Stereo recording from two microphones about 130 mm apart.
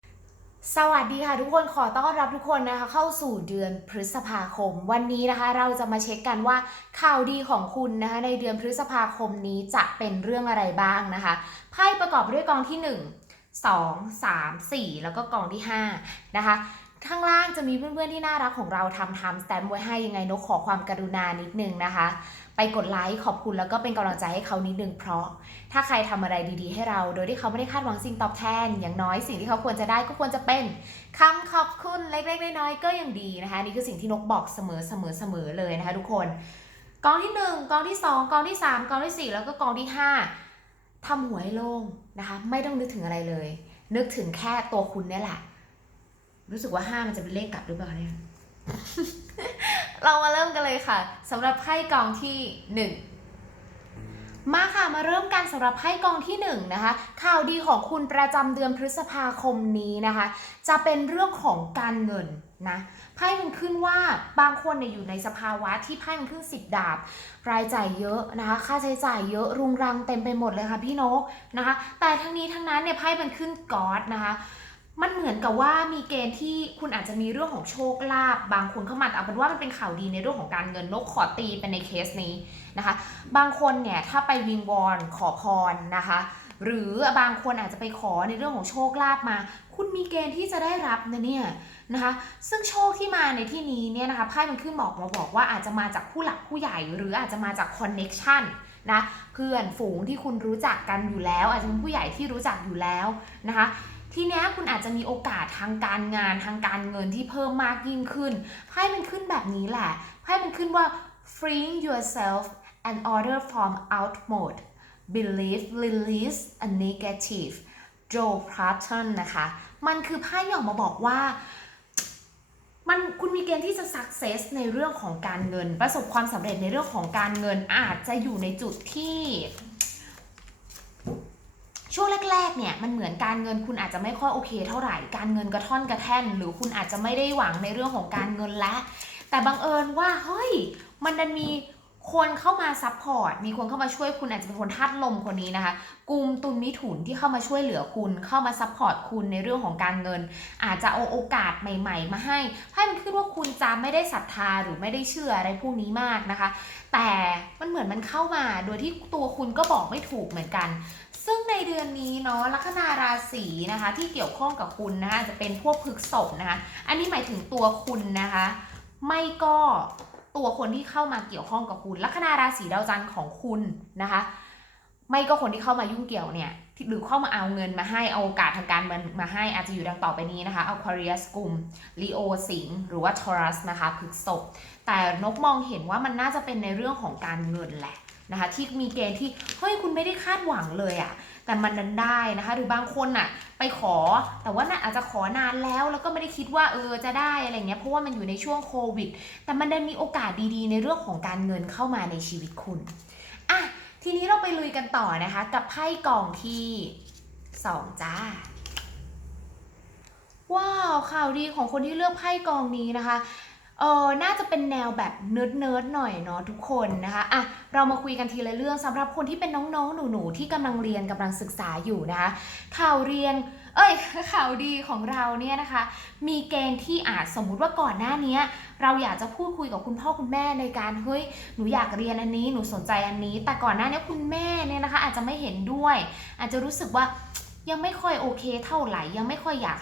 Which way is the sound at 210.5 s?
10° right (ahead or behind).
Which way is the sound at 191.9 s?
10° right (ahead or behind).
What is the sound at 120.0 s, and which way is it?
A woman's voice, 15° right (ahead or behind).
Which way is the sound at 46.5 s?
5° right (ahead or behind).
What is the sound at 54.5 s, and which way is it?
A child's voice, 15° right (ahead or behind).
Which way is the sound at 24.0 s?
15° right (ahead or behind).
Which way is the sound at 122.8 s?
10° right (ahead or behind).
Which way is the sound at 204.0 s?
20° right (ahead or behind).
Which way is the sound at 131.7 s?
10° right (ahead or behind).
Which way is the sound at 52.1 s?
15° right (ahead or behind).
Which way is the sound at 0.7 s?
15° right (ahead or behind).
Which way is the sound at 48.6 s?
10° right (ahead or behind).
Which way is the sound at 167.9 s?
10° right (ahead or behind).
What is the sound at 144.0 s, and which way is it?
A woman's voice, 10° right (ahead or behind).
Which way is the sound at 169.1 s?
10° right (ahead or behind).